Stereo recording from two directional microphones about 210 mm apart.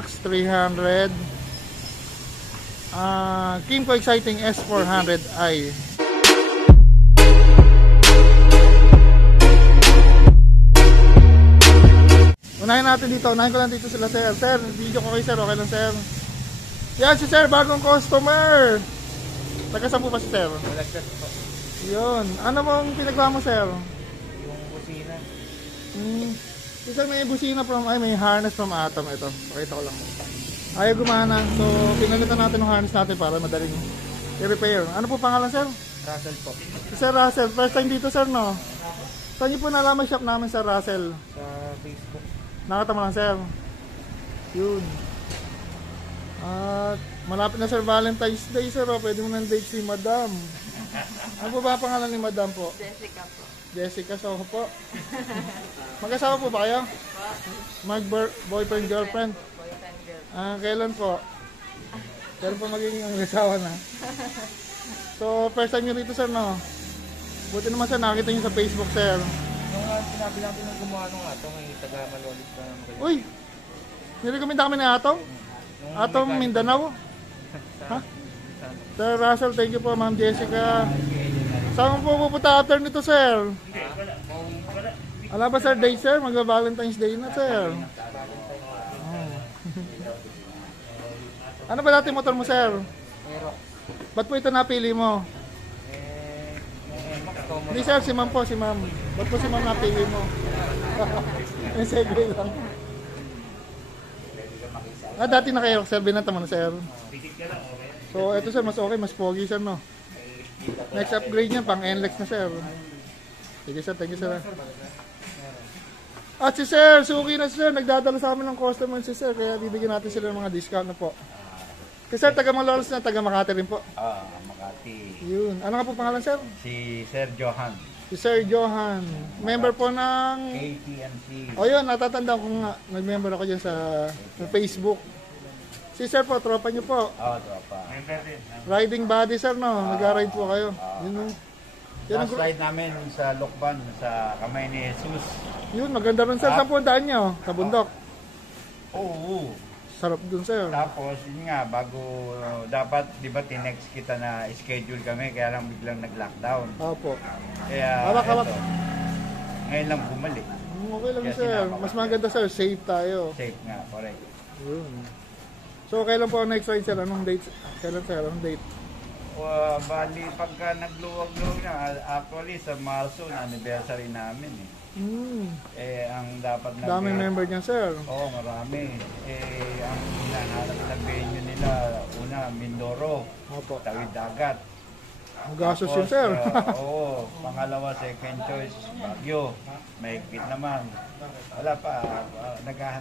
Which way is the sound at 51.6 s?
5° left (ahead or behind).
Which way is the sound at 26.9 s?
35° left (ahead or behind).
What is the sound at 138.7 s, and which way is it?
Speech, centre (ahead or behind).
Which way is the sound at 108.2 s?
5° left (ahead or behind).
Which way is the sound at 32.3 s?
35° left (ahead or behind).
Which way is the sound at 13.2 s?
20° left (ahead or behind).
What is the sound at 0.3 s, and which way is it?
Speech, centre (ahead or behind).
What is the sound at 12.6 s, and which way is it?
Speech, 5° left (ahead or behind).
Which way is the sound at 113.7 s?
Centre (ahead or behind).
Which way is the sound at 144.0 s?
5° left (ahead or behind).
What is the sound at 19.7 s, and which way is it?
Speech, 5° left (ahead or behind).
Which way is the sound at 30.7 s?
15° left (ahead or behind).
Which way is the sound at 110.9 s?
Centre (ahead or behind).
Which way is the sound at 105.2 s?
5° right (ahead or behind).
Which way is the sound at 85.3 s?
5° left (ahead or behind).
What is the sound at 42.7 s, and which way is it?
Speech, 10° left (ahead or behind).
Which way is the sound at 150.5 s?
5° left (ahead or behind).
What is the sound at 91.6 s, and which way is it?
Speech, centre (ahead or behind).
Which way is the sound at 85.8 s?
5° left (ahead or behind).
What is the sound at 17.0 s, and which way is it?
Speech, centre (ahead or behind).